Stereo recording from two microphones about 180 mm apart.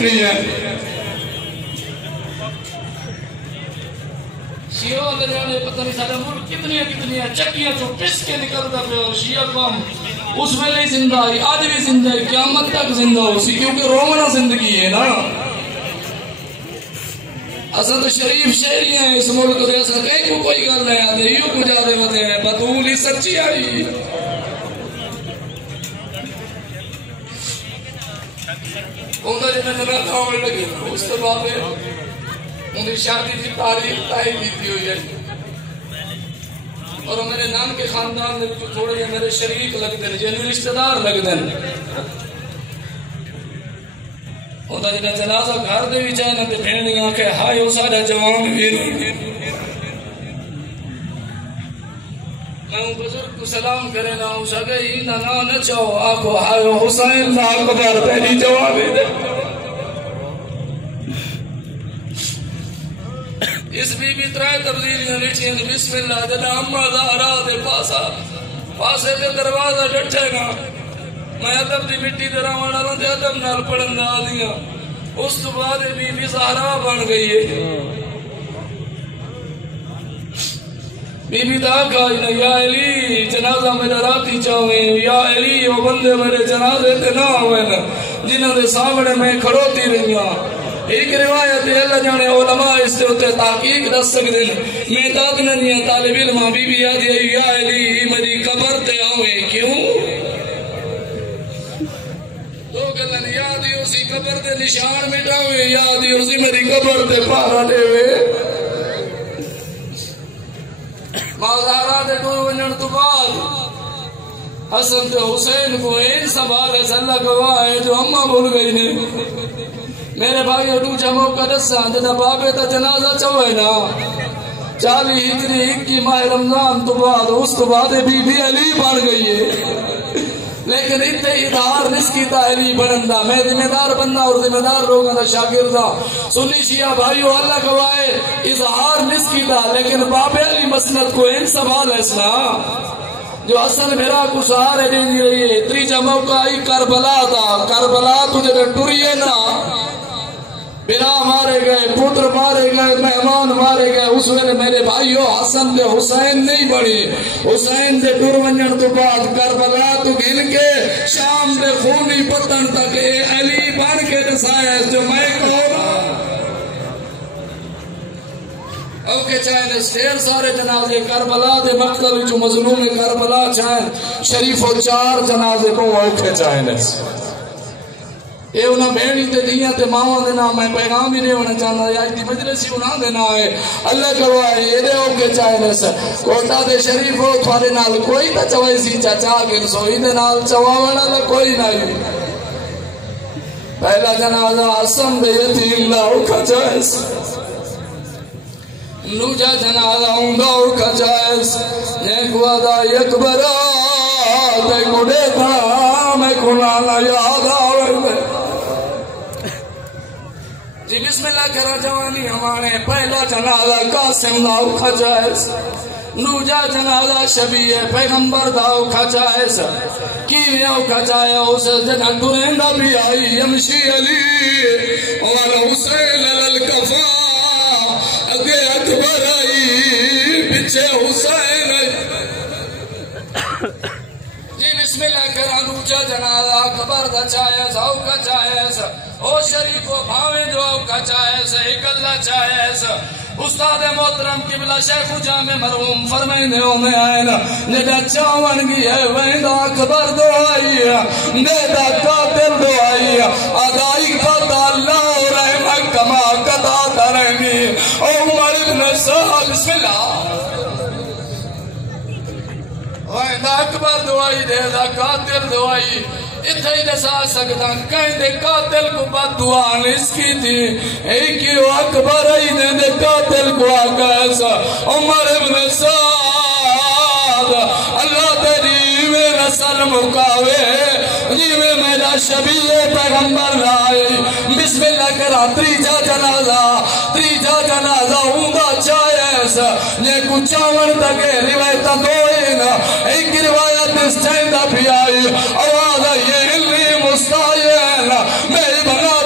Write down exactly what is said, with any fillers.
शिया दरियाने पता नहीं सारा मुल्क कितनियां कितनियां चक्कियां चो पिस के निकलता पे शिया कौम उस वेले जिंदा है, आज भी जिंदा है, क़यामत तक जिंदा हो सी, क्योंकि रोमना जिंदगी है ना। असा तो शरीफ शहरी हैं इस मुल्क दे, असा कहीं को कोई गल नहीं आती, यूं बुझा दे बते हैं बतूल ही सच्ची आई। उनका जिन्हें जना खाने लगे उस तो बाद उनकी शादी की तारीख तय की हुई है, और मेरे नाम के खानदान में थोड़े जे मेरे शरीक लगते हैं, जिन्हें रिश्तेदार लगते हैं। उनका जिन्हें जनाजा घर दे भी जाए ना तो भेड़ नहीं आखे हाय वो सारा जवान वीर। मैं बुजुर्ग को सलाम करे ना उस अगे ही ना ना न चाहो आखो हाय हुसैन दा अकबर पहली जवाब दे। इस बीबी त्राय तब्दीलियां लिखियां बिस्मिल्लाह जदा अम्मा ज़हरा दे पासा पासे ते दरवाजा डटे ना मैं अदब दी मिट्टी दे रावण वाला ते अदब नाल पढ़न दा दियां। उस तो बाद बीबी ज़हरा बन गई है। बीबी दा कहा या अली जनाजा मेरा राती चावे, या अली वो बंदे मेरे जनाजे ते ना होवे ना जिन्हां दे सामने मैं खड़ोती रही हां। एक रिवायत है अल्लाह जाने उलमा इससे उते तहकीक दस सकदे ने। मैं दाद नहीं तालिब इल्म बीबी याद आई या अली मेरी कब्र ते आवे क्यों तो गलन याद ही उसी कब्र दे निशान मिटावे, याद ही उसी मेरी कब्र ते पहरा देवे। माज़ारा दे टो वणन तो बाद हसन ते हुसैन को इन संभाल अल्लाह गवाह है जो अम्मा भूल गई ने। मेरे भाई दूजा मौका दसा जदा बाबे ता जनाजा चवे ना चाली हिजरी इक्की माह रमजान तो बाद उस तो बाद बीबी अली बन गई है। लेकिन इतने इधार निस्कीता अली बनंदा मैं जिम्मेदार बंदा और जिम्मेदार लोगों का शागिर्द सुन्नी शिया भाइयों अल्लाह गवाए इजहार निस्कीता। लेकिन बाबे अली मसनद को इन संभाल ऐसा जो असल मेरा कुसार है रही है। त्रीजा मौका आई करबला था, करबला तुझे टुरिए ना बिना मारे गए, पुत्र मारे गए, मेहमान मारे गए। उस वेले मेरे भाइयों हसन दे हुसैन नहीं बनी। हुसैन दे टुर वंजन तो बाद करबला तो गिन के शाम दे खूनी पतन तक अली बन के दसाया जो मैं कहूँ ओके चाहे शेर सारे जनाजे करबला दे मकतल जो मजलूम करबला चाहे शरीफ और चार जनाजे को ओके चाहे ये उन्हें भेड़ी ते दिया ते मावा दे नाम मैं पैगाम ही नहीं होना चाहता आज की मजलिस ही उन्हें देना है अल्लाह गवाह है ये ओके चाहे कोटा दे शरीफ हो थारे नाल कोई ना चवाई सी चाचा के सोई दे नाल चवावण वाला कोई नहीं। पहला जनाजा हसन दे यतीम दा ओके चाहे, दूजा जनाजा उंदा ओके चाहे ने गुआदा अकबर ते गुडे था मैं कुलाला याद आवे जी बिस्मिल्लाह करा जवानी हमारे। पहला जनाजा कासिम दा ओखा जायज, दूजा जनाजा शबीह पैगंबर दा ओखा जायज। किवें ओखा जाए उस जना टुरेंदा भी आई यमशी अली और हुसैन अल कफा अगे अकबर आई पीछे हुसैन जी बिस्मिल्लाह करा। दूजा जनाजा अकबर दा जायज ओखा जायज ओ शरीफो भावे जो का चाहे सही कल्ला चाहे उस्ताद मोहतरम किबला शेख जामे मरहूम फरमाइंदे होंदे आए ना जेदा चावन की है वेंदा अकबर दो आई नेदा कातिल दो आई अदाई का अल्लाह रहमत कमा कदा तरनी ओ उमर इब्न साद बिस्मिल्लाह वेंदा अकबर दो आई नेदा कातिल दो आई। इथे ही दसा सकता कहते कातिल को बदुआ इसकी थी एक अकबर ही ने कातिल को आकाश उमर इब्न साद अल्लाह तेरी में नस्ल मुकावे जिवे मेरा शबीह पैगंबर लाए। बिस्मिल्लाह करा। त्रीजा जनाजा त्रीजा जनाजा उंदा चायस ने कुचावन तक रिवायत दो एक रिवायत इस चांदा भी आई आवाज ये मुस्तायन मेरे बना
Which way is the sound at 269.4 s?
Centre (ahead or behind).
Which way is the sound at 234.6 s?
40° left (ahead or behind).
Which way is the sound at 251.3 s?
40° left (ahead or behind).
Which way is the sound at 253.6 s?
40° left (ahead or behind).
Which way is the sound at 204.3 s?
20° left (ahead or behind).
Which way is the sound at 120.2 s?
15° left (ahead or behind).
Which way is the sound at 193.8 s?
15° left (ahead or behind).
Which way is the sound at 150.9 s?
10° right (ahead or behind).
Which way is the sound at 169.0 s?
70° right (ahead or behind).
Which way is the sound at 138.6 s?
10° left (ahead or behind).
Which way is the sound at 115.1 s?
20° left (ahead or behind).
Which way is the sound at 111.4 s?
15° left (ahead or behind).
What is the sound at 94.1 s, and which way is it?
A man's voice, 35° right (ahead or behind).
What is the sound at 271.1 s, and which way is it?
A man's voice, centre (ahead or behind).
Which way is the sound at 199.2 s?
20° left (ahead or behind).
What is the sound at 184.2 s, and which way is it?
A man's voice, 20° left (ahead or behind).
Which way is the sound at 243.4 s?
40° left (ahead or behind).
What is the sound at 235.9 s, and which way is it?
A man's voice, 25° left (ahead or behind).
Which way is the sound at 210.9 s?
15° left (ahead or behind).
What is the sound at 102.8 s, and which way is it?
A man's voice, 70° right (ahead or behind).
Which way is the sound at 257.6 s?
45° left (ahead or behind).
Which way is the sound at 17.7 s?
45° right (ahead or behind).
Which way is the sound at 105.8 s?
75° right (ahead or behind).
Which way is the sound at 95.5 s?
70° right (ahead or behind).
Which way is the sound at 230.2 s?
75° left (ahead or behind).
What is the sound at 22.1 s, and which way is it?
A man's voice, 75° right (ahead or behind).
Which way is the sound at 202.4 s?
20° left (ahead or behind).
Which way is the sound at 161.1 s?
70° right (ahead or behind).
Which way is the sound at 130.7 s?
20° left (ahead or behind).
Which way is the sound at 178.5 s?
20° left (ahead or behind).